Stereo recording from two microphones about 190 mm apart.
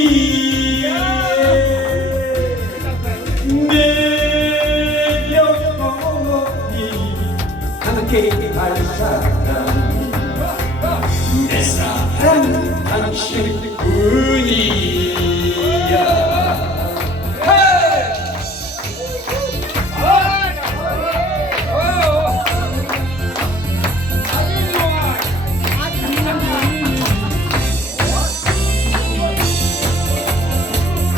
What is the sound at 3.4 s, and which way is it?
Music, 80° left.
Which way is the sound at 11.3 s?
80° left.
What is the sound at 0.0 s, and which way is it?
Music, 75° left (ahead or behind).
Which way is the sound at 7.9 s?
80° left.